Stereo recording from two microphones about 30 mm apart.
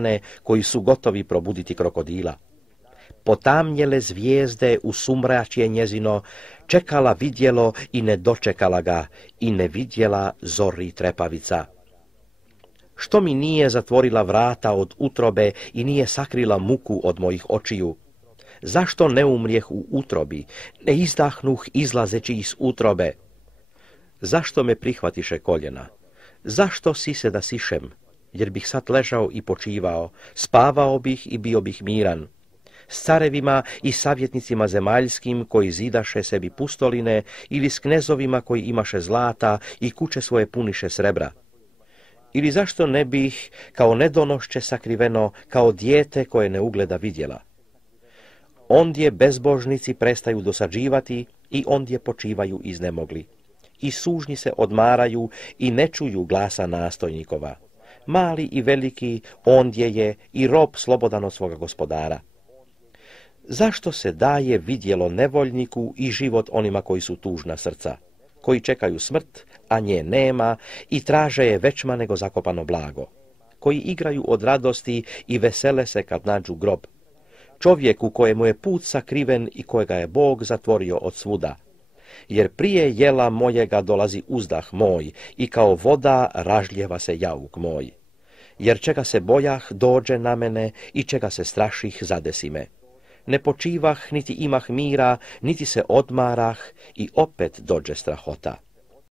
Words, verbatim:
koji su gotovi probuditi krokodila. Potamnjele zvijezde u sumračje njezino, čekala vidjelo i ne dočekala ga, i ne vidjela zori trepavica. Što mi nije zatvorila vrata od utrobe i nije sakrila muku od mojih očiju? Zašto ne umrijeh u utrobi, ne izdahnuh izlazeći iz utrobe? Zašto me prihvatiše koljena? Zašto si se da sišem? Jer bih sad ležao i počivao, spavao bih i bio bih miran. S carevima i savjetnicima zemaljskim koji zidaše sebi pustoline ili s knezovima koji imaše zlata i kuće svoje puniše srebra. Ili zašto ne bih kao nedonošće sakriveno, kao dijete koje ne ugleda vidjela? Ondje bezbožnici prestaju dosađivati i ondje počivaju iznemogli. I sužnji se odmaraju i ne čuju glasa nastojnikova. Mali i veliki ondje je i rob slobodan od svoga gospodara. Zašto se daje vidjelo nevoljniku i život onima koji su tužna srca, koji čekaju smrt, a nje nema i traže je većma nego zakopano blago, koji igraju od radosti i vesele se kad nađu grob, čovjeku kojemu je put sakriven i kojega je Bog zatvorio od svuda, jer prije jela mojega dolazi uzdah moj i kao voda ražljeva se jauk moj, jer čega se bojah dođe na mene i čega se straših zadesi me. Ne počivah, niti imah mira, niti se odmarah i opet dođe strahota.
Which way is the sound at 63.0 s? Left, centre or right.
Centre.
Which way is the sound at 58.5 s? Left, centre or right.
Left.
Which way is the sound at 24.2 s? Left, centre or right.
Left.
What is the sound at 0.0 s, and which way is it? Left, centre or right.
Speech, left.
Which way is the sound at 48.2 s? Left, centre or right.
Centre.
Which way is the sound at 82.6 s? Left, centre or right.
Left.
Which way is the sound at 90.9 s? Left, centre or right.
Centre.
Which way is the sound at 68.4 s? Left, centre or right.
Centre.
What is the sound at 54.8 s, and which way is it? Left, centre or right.
Speech, left.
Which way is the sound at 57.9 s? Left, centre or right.
Centre.